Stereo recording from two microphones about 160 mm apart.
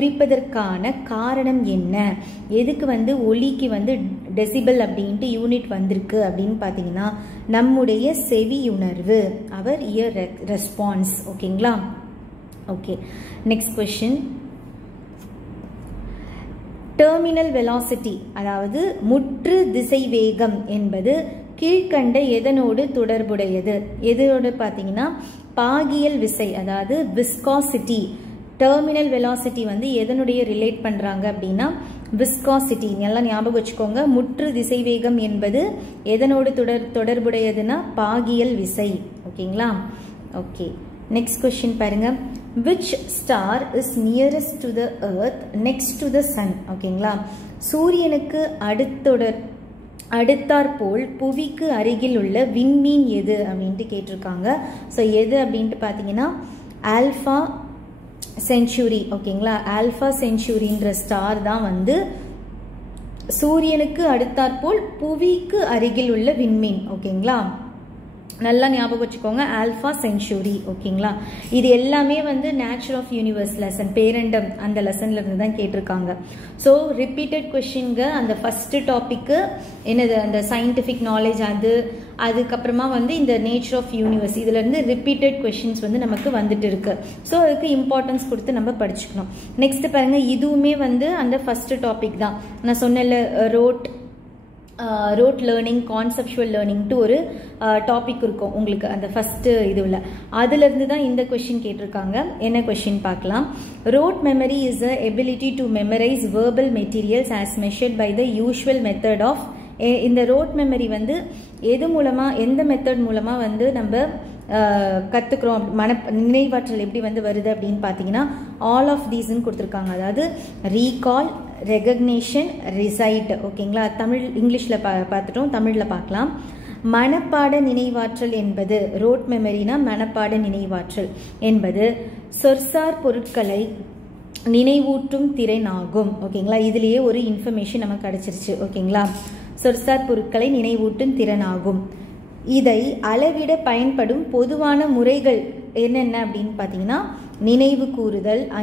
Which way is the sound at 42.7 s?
10° left (ahead or behind).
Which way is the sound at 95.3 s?
10° left (ahead or behind).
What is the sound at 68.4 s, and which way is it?
A woman's voice, 10° left (ahead or behind).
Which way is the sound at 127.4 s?
15° left (ahead or behind).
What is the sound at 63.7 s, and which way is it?
A woman's voice, 10° left (ahead or behind).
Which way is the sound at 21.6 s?
10° left (ahead or behind).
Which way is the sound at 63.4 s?
15° left (ahead or behind).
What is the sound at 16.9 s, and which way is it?
A woman's voice, 10° left (ahead or behind).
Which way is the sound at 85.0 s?
5° left (ahead or behind).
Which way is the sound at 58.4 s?
15° left (ahead or behind).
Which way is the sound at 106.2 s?
10° left (ahead or behind).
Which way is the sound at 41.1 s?
10° left (ahead or behind).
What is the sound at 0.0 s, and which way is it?
A woman's voice, 10° left (ahead or behind).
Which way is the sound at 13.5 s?
10° left (ahead or behind).